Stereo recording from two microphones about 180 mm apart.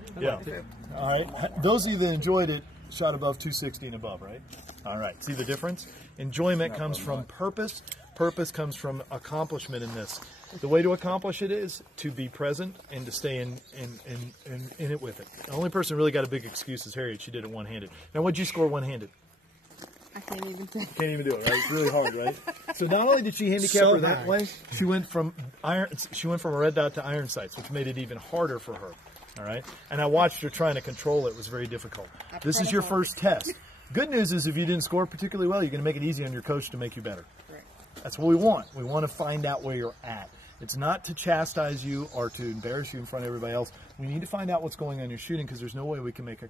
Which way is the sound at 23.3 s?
60° left (ahead or behind).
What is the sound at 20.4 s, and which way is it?
Speech, 20° right (ahead or behind).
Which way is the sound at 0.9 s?
30° right (ahead or behind).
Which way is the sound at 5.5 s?
5° right (ahead or behind).